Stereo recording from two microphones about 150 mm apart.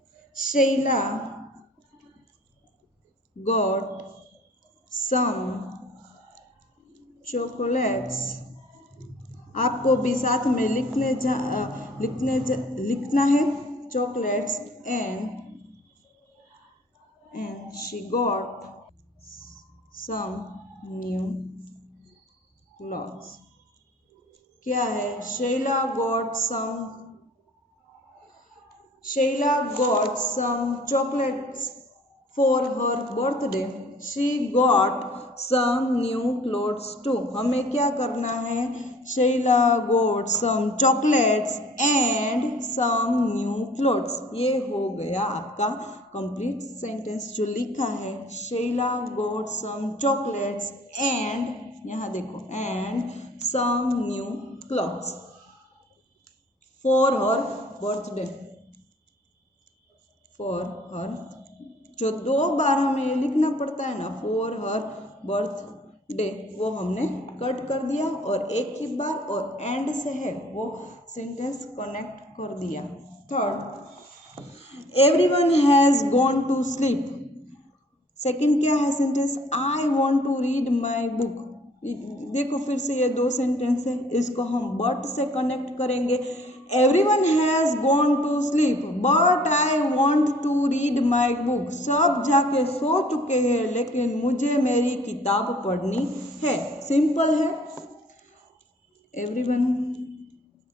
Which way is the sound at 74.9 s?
45° left (ahead or behind).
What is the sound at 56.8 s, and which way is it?
A man's voice, 50° left (ahead or behind).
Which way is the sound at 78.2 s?
50° left (ahead or behind).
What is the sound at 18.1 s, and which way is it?
A woman's voice, 75° left (ahead or behind).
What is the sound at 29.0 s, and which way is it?
A man's voice, 60° left (ahead or behind).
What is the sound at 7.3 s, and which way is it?
A woman's voice, 60° left (ahead or behind).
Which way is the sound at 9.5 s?
65° left (ahead or behind).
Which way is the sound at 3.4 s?
60° left (ahead or behind).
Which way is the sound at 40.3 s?
50° left (ahead or behind).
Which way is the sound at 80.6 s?
55° left (ahead or behind).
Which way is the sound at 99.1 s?
55° left (ahead or behind).